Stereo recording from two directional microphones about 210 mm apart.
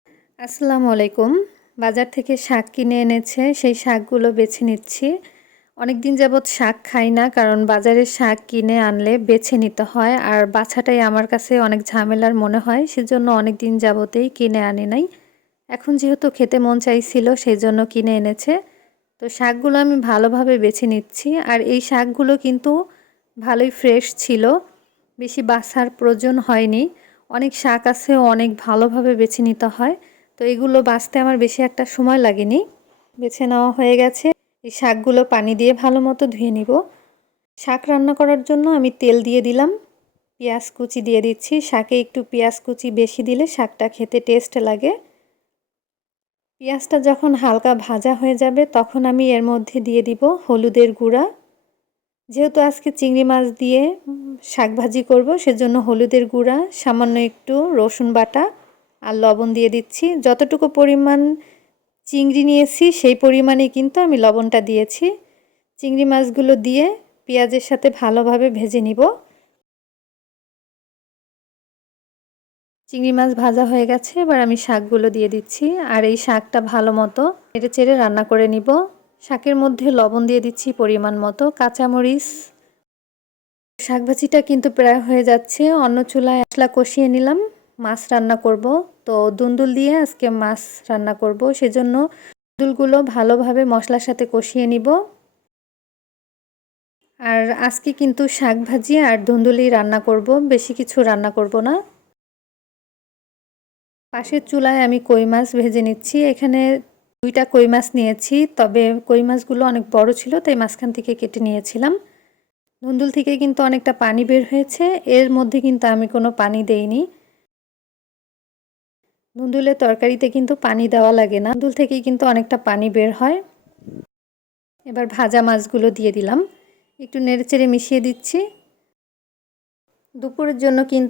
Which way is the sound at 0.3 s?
45° left (ahead or behind).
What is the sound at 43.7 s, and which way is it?
Speech, 35° left (ahead or behind).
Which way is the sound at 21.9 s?
45° left (ahead or behind).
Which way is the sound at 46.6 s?
35° left (ahead or behind).